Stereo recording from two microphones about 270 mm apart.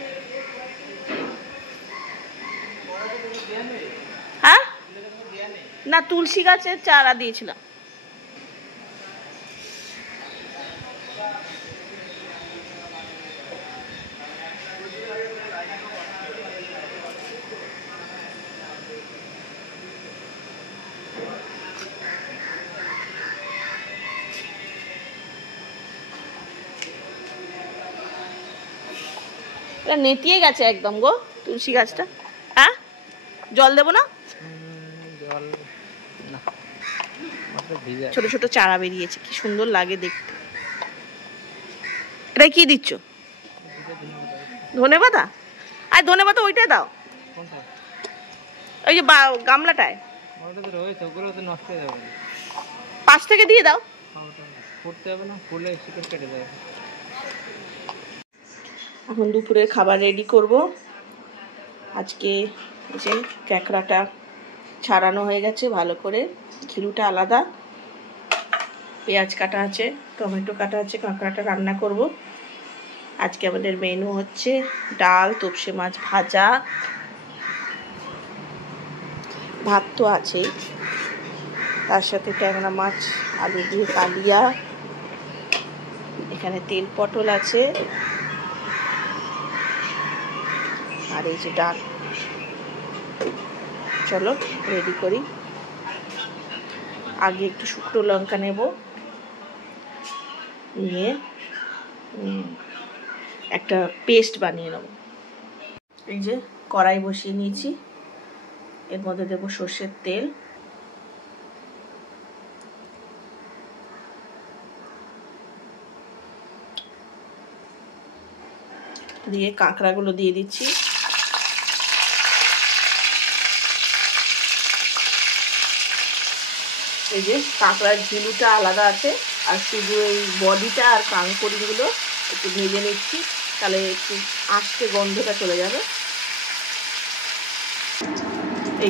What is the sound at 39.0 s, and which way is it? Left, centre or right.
Speech, centre.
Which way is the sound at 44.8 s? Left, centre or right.
Centre.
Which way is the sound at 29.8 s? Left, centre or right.
Centre.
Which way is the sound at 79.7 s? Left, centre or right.
Centre.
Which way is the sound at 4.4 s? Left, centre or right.
Centre.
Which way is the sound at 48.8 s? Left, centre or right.
Centre.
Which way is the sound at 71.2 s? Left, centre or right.
Centre.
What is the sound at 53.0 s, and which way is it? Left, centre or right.
Speech, centre.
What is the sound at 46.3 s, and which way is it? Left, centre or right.
Speech, centre.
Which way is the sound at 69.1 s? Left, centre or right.
Centre.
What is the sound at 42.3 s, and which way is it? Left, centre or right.
Speech, centre.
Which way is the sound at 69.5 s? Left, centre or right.
Centre.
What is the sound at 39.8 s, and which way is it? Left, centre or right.
Speech, left.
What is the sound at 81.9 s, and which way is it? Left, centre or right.
Speech, centre.